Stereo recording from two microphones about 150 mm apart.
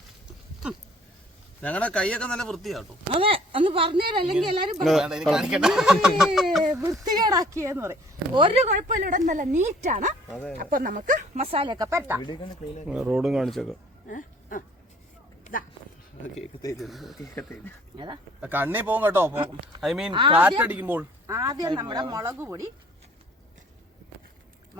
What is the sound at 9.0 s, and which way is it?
A woman's voice, 55° right (ahead or behind).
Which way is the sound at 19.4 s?
35° right (ahead or behind).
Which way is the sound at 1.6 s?
10° left (ahead or behind).